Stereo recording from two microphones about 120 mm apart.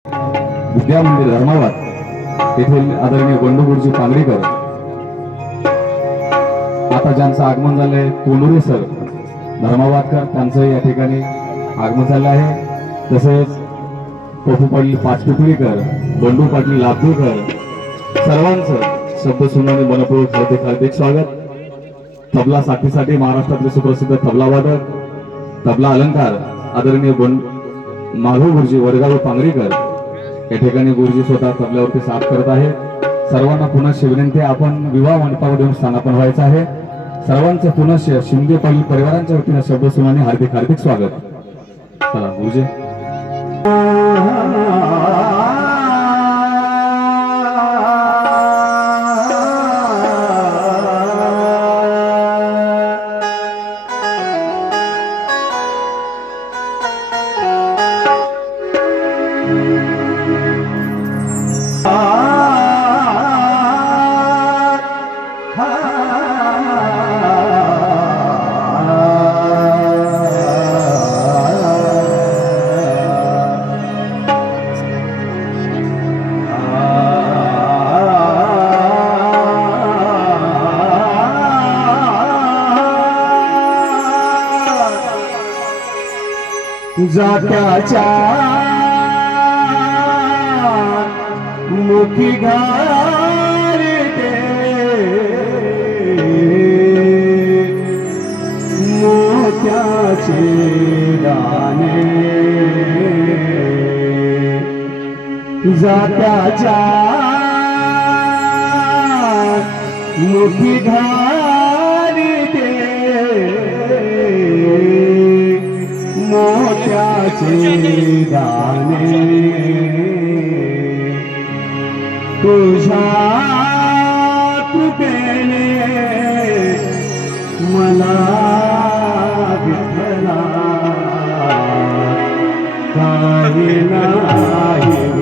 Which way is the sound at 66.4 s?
35° left (ahead or behind).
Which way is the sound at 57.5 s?
35° left (ahead or behind).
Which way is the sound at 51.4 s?
35° left (ahead or behind).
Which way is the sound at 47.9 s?
35° left (ahead or behind).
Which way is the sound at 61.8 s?
30° left (ahead or behind).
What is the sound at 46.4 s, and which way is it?
Wind instrument, 35° left (ahead or behind).